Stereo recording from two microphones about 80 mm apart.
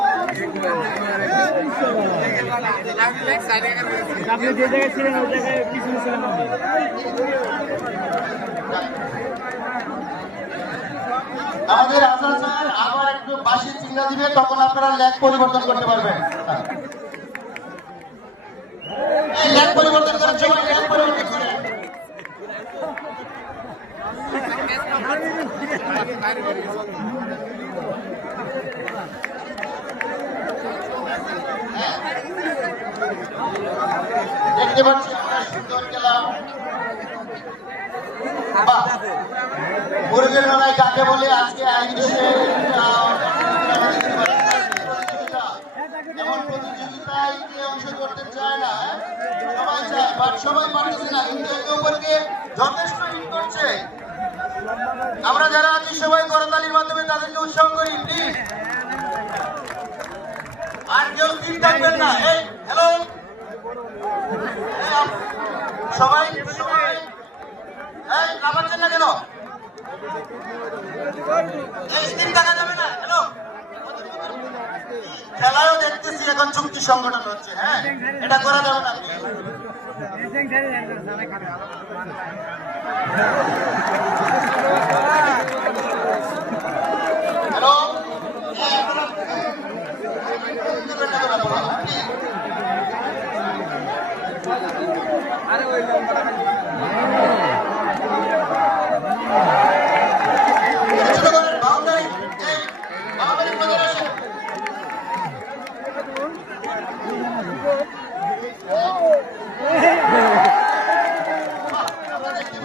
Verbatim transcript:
আপনি যে জায়গায় ছিলেন ওই জায়গায় পিছনে ছিলাম আমি। আমাদের আসার স্যার আবার একটু বাঁশির চিহ্ন দিবে, তখন আপনারা লেগ পরিবর্তন করতে পারবেন। লেগ পরিবর্তন করার সময় লেগ পরিবর্তন করেন। দেখতে পাচ্ছি আমরা সুন্দর খেলা। মুরগির লড়াই কাকে বলে আজকে এমন প্রতিযোগিতায় কে অংশ করতে চায় না, সবাই চায়, বাট সবাই পারছে না, কিন্তু একে অপরকে যথেষ্ট হিট করছে। আমরা যারা আছি সবাই করতালির মাধ্যমে তাদেরকে উৎসাহ করি প্লিজ। আর কেউ স্থির থাকবেন না। এই হ্যালো সবাই সবাই এই লাফাচ্ছেন না কেন? এই স্থির থাকা যাবে না। হ্যালো খেলাও দেখতেছি এখন চুক্তি সংগঠন হচ্ছে, হ্যাঁ এটা করা যাবে না। হ্যালো আরে ওই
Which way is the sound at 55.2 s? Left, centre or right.
Left.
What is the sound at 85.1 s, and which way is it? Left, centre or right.
Speech, centre.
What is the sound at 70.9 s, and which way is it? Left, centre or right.
Speech, centre.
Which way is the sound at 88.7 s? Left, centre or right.
Left.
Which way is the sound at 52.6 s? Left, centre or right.
Left.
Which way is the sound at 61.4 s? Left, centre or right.
Left.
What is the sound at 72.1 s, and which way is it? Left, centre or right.
Speech, left.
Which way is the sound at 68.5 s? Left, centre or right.
Left.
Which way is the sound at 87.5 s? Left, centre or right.
Left.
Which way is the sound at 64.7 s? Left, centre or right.
Left.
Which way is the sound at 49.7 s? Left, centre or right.
Left.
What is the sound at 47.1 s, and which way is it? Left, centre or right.
Speech, left.